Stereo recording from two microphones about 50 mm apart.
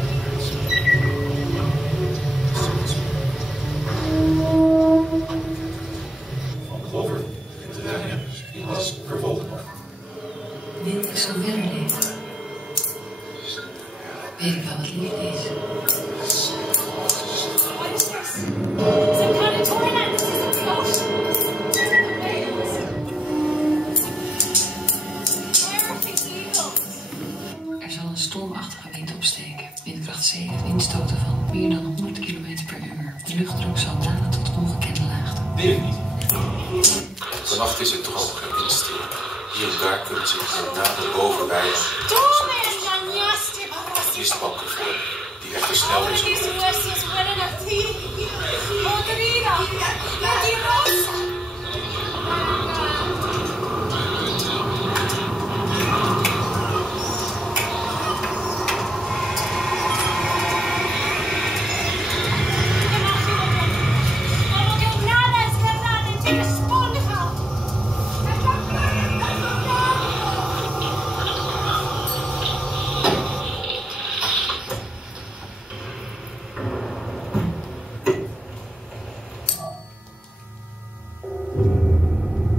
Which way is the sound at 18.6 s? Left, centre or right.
Centre.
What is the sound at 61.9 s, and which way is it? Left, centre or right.
Music, centre.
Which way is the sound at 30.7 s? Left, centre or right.
Centre.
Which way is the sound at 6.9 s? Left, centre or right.
Centre.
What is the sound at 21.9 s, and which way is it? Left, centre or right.
Clink, centre.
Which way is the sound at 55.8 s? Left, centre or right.
Centre.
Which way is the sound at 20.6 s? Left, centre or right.
Centre.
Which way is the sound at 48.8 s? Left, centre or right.
Centre.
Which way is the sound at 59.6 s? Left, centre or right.
Centre.